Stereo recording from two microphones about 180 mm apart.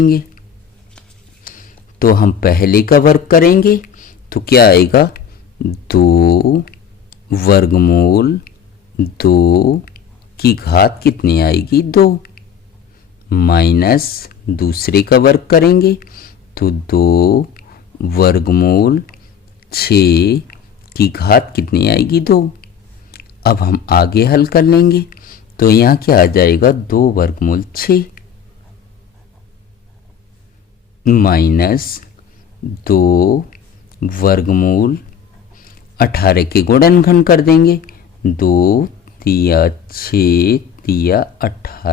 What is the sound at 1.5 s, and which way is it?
Speech, 50° left (ahead or behind).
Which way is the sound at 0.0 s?
50° left (ahead or behind).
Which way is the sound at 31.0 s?
50° left (ahead or behind).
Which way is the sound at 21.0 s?
60° left (ahead or behind).